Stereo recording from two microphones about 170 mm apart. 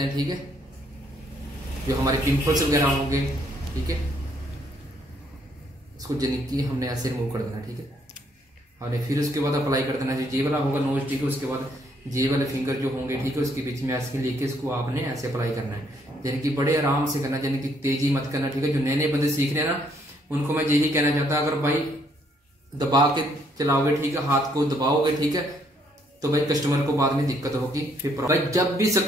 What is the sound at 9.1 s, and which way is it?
A man's voice, 20° right (ahead or behind).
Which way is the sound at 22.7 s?
25° right (ahead or behind).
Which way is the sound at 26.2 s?
20° right (ahead or behind).